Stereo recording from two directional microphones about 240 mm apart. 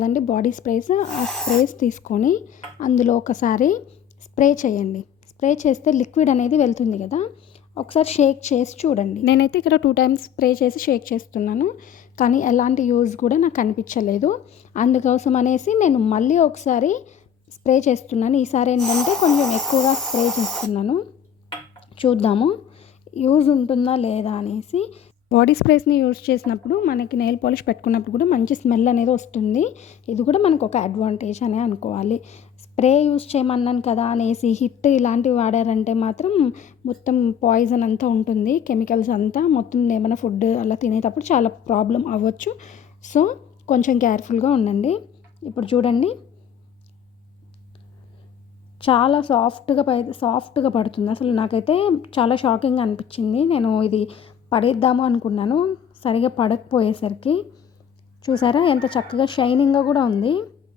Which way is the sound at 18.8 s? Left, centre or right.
Centre.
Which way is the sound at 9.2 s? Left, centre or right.
Left.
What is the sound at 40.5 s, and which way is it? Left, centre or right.
A woman's voice, left.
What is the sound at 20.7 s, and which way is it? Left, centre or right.
A woman's voice, left.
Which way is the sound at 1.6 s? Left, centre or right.
Left.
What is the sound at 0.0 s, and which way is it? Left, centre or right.
A woman's voice, left.